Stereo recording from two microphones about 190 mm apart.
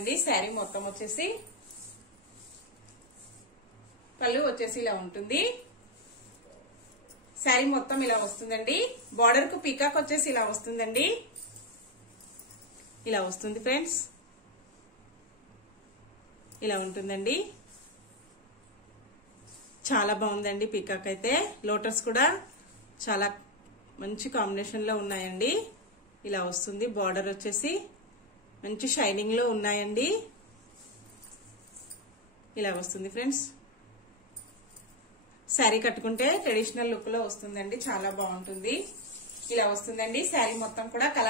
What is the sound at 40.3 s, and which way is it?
A woman's voice, 50° left (ahead or behind).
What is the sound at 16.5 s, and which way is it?
A woman's voice, 50° left (ahead or behind).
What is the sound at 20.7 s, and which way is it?
A woman's voice, 45° left (ahead or behind).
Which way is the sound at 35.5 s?
50° left (ahead or behind).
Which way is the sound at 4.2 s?
50° left (ahead or behind).